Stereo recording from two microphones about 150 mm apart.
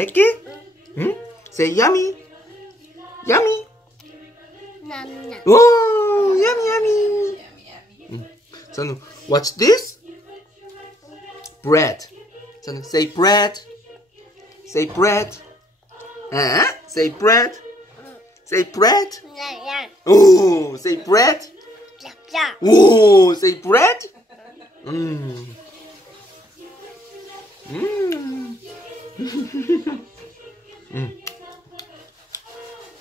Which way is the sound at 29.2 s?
20° left (ahead or behind).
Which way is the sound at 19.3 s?
Centre (ahead or behind).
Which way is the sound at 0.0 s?
10° left (ahead or behind).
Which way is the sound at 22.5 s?
30° left (ahead or behind).